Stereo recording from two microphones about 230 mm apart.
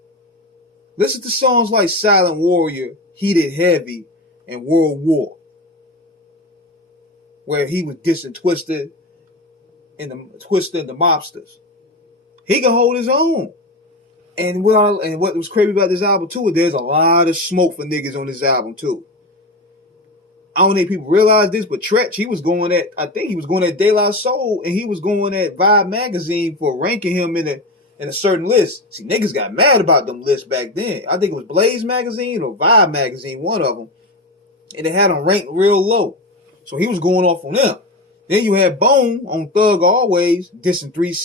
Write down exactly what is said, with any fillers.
Listen to songs like Silent Warrior, Heated Heavy, and World War, where he was dissing Twista and the Twista and the Mobsters. He can hold his own. And what, I, and what was crazy about this album too is there's a lot of smoke for niggas on this album too. I don't think people realize this, but Treach, he was going at, I think he was going at De La Soul, and he was going at Vibe magazine for ranking him in a in a certain list. See, niggas got mad about them lists back then. I think it was Blaze magazine or Vibe magazine, one of them, and they had him ranked real low. So he was going off on them. Then you had Bone on Thug Always dissing three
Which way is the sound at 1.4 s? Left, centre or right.
Right.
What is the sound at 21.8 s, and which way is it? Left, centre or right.
A man's voice, right.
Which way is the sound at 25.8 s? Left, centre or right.
Right.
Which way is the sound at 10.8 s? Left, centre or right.
Right.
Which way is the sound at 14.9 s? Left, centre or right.
Right.